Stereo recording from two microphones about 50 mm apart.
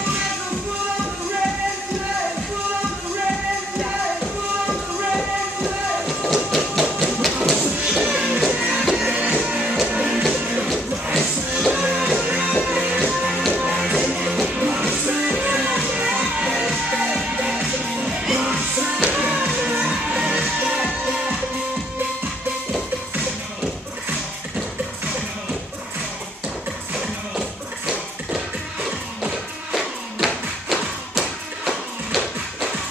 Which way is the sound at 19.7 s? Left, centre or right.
Centre.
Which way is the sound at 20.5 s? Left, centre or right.
Right.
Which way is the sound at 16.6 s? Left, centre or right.
Centre.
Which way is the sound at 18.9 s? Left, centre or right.
Right.